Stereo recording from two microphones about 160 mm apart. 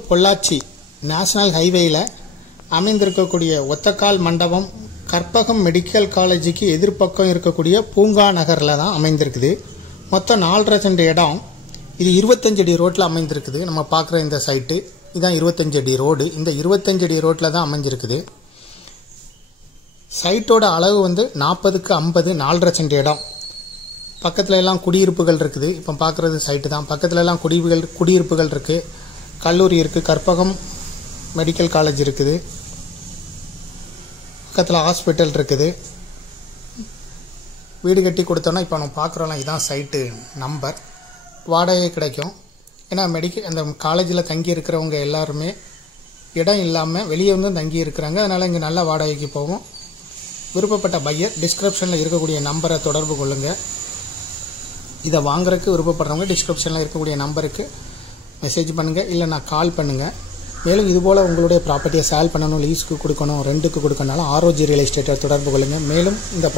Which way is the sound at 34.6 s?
45° left (ahead or behind).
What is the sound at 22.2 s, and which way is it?
Speech, 35° left (ahead or behind).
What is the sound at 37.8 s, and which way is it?
Speech, 30° left (ahead or behind).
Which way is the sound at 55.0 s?
35° left (ahead or behind).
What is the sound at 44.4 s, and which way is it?
Speech, 35° left (ahead or behind).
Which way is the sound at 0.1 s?
45° left (ahead or behind).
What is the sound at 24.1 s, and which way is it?
Speech, 40° left (ahead or behind).